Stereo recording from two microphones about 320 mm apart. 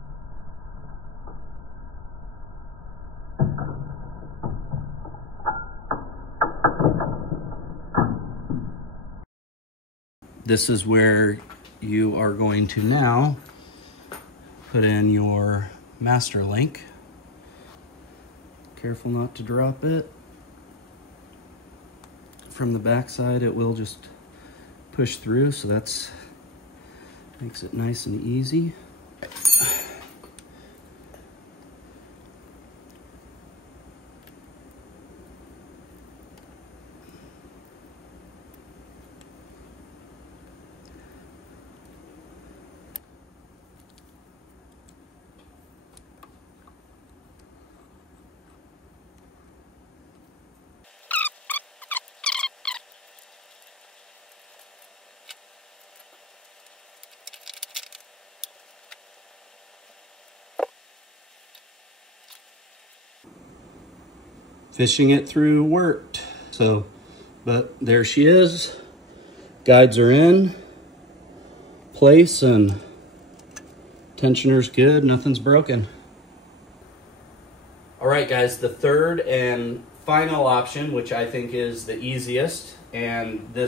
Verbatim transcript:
This is where you are going to now put in your master link. Careful not to drop it. From the back side, it will just push through, so that's makes it nice and easy. Fishing it through worked. So, but there she is. Guides are in place and tensioner's good, nothing's broken. All right, guys, the third and final option, which I think is the easiest, and this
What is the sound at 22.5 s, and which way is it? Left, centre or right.
Speech, left.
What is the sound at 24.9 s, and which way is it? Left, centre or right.
Speech, left.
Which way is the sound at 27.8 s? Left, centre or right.
Left.